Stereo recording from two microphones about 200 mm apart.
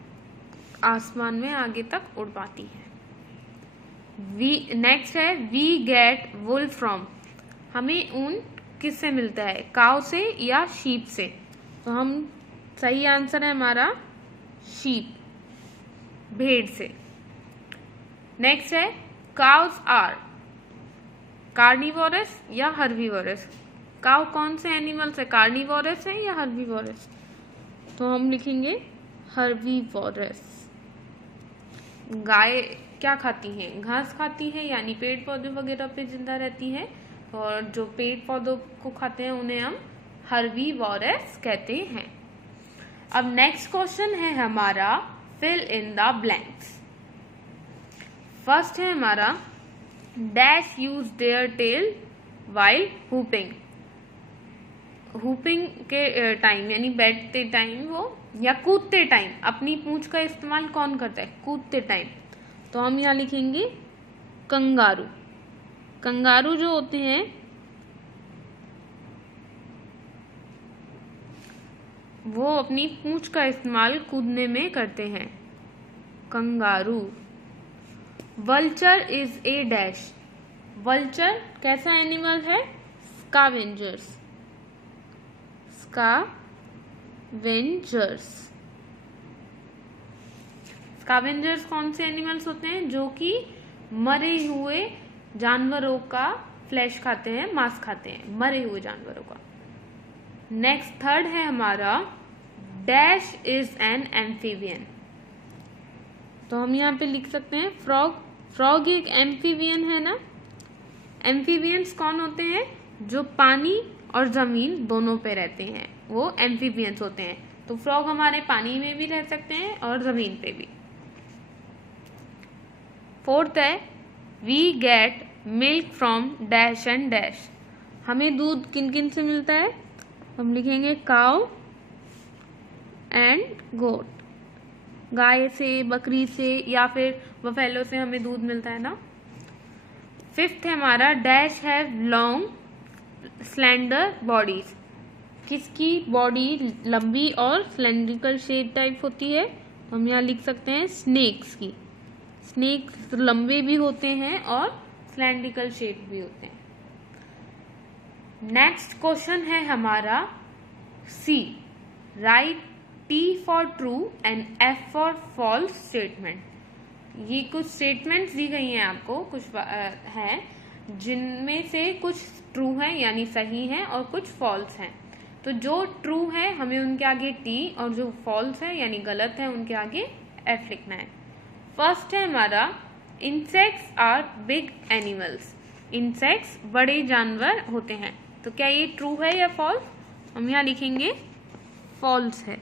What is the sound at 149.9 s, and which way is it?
A woman's voice, 25° right (ahead or behind).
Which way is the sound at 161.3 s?
15° right (ahead or behind).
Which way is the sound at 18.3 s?
10° right (ahead or behind).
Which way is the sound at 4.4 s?
10° right (ahead or behind).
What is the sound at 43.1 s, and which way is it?
A woman's voice, 10° right (ahead or behind).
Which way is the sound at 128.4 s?
25° right (ahead or behind).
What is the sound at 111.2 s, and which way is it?
A woman's voice, 15° right (ahead or behind).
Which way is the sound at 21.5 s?
10° right (ahead or behind).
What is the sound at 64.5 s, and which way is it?
A woman's voice, 25° right (ahead or behind).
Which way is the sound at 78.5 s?
15° right (ahead or behind).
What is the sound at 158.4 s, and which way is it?
A woman's voice, 15° right (ahead or behind).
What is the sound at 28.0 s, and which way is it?
A woman's voice, 25° right (ahead or behind).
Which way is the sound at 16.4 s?
10° right (ahead or behind).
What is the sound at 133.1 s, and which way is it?
A woman's voice, 20° right (ahead or behind).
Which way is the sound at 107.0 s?
20° right (ahead or behind).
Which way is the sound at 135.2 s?
20° right (ahead or behind).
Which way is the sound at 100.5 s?
15° right (ahead or behind).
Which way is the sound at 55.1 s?
10° right (ahead or behind).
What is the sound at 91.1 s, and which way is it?
A woman's voice, 10° right (ahead or behind).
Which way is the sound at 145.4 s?
15° right (ahead or behind).